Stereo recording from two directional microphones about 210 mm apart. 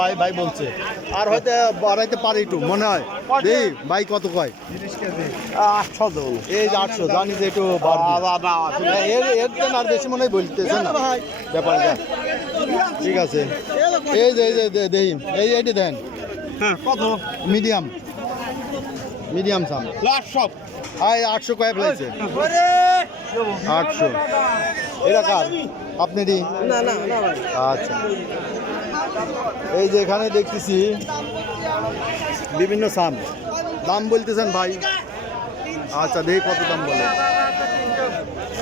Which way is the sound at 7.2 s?
10° left (ahead or behind).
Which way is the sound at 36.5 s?
45° left (ahead or behind).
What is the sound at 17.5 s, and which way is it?
Speech, 15° left (ahead or behind).